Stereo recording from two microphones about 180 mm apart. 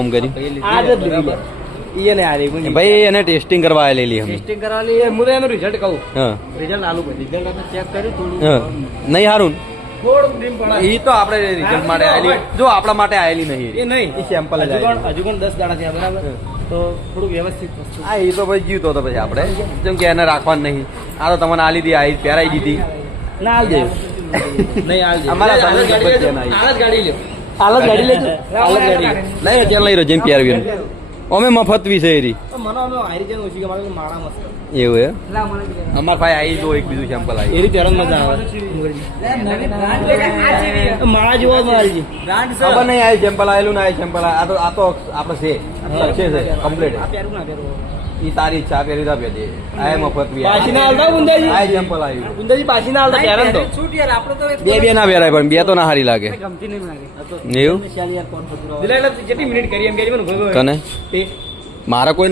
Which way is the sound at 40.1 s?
70° right (ahead or behind).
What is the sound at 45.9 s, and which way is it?
Speech, 30° right (ahead or behind).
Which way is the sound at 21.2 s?
5° right (ahead or behind).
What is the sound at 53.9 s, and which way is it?
A man's voice, 70° right (ahead or behind).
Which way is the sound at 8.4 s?
10° left (ahead or behind).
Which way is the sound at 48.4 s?
5° right (ahead or behind).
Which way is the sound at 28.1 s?
40° right (ahead or behind).